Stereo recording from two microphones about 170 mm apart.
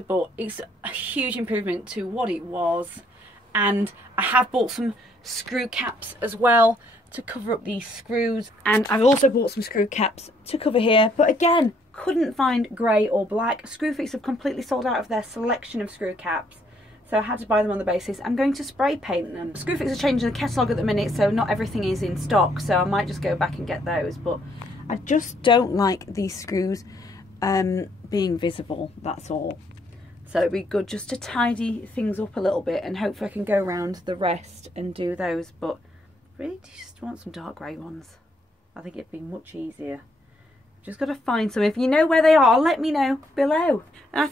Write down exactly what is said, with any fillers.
but it's a huge improvement to what it was. And I have bought some screw caps as well to cover up these screws, and I've also bought some screw caps to cover here, but again, couldn't find grey or black. Screwfix have completely sold out of their selection of screw caps, so I had to buy them on the basis I'm going to spray paint them. Screwfix are changing the catalogue at the minute, so not everything is in stock, so I might just go back and get those, but I just don't like these screws um, being visible, that's all. So it'd be good just to tidy things up a little bit, and hopefully I can go around the rest and do those, but really just want some dark grey ones. I think it'd be much easier. Just got to find some. If you know where they are, let me know below. And I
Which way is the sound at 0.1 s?
10° right (ahead or behind).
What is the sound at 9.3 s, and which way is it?
Speech, 70° left (ahead or behind).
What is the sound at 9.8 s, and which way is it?
Speech, 40° left (ahead or behind).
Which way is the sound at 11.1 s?
45° left (ahead or behind).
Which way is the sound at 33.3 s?
10° right (ahead or behind).